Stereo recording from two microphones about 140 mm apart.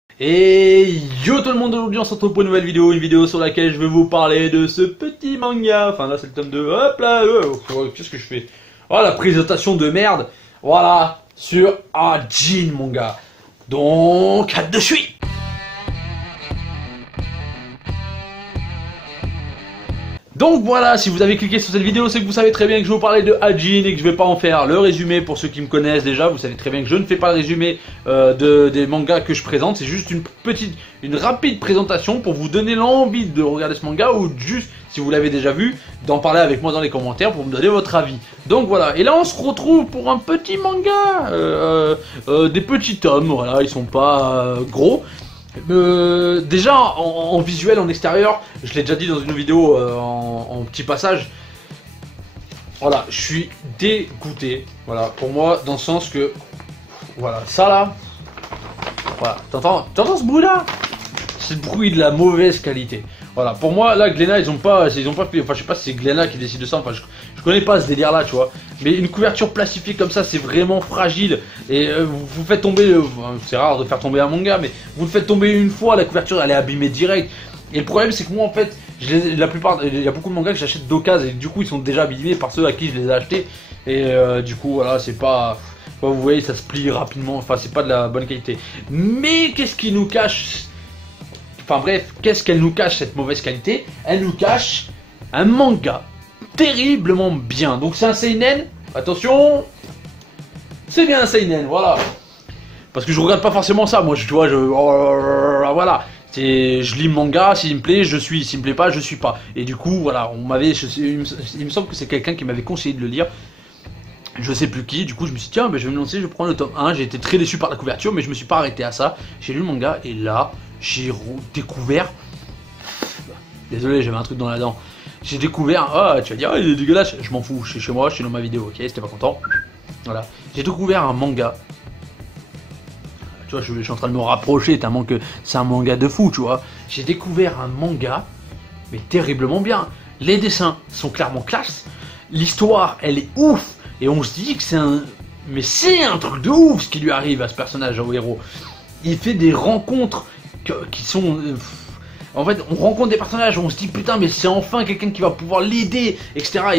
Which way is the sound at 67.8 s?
15° left (ahead or behind).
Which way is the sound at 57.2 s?
15° left (ahead or behind).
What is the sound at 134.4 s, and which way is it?
Speech, 15° right (ahead or behind).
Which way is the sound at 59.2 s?
15° left (ahead or behind).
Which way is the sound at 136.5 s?
5° left (ahead or behind).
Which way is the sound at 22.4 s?
Centre (ahead or behind).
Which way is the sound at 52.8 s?
5° left (ahead or behind).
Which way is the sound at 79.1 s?
15° left (ahead or behind).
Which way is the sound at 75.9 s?
15° left (ahead or behind).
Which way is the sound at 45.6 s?
5° right (ahead or behind).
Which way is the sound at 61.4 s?
5° left (ahead or behind).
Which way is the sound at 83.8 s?
Centre (ahead or behind).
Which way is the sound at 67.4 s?
5° left (ahead or behind).